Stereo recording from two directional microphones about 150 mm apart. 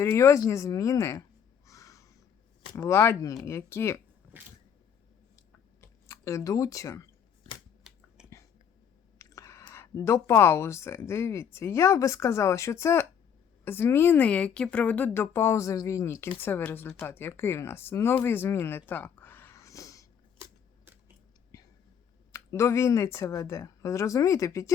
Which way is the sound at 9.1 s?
20° left (ahead or behind).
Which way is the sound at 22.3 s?
15° left (ahead or behind).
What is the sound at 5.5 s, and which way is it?
Typing, 20° left (ahead or behind).